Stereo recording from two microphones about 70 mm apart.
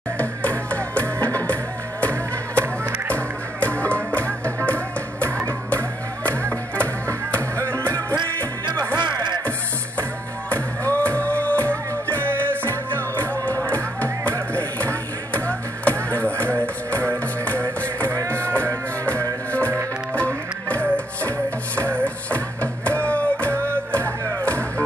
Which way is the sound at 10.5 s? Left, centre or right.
Left.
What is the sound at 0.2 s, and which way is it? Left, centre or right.
Music, left.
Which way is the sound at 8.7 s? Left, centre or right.
Left.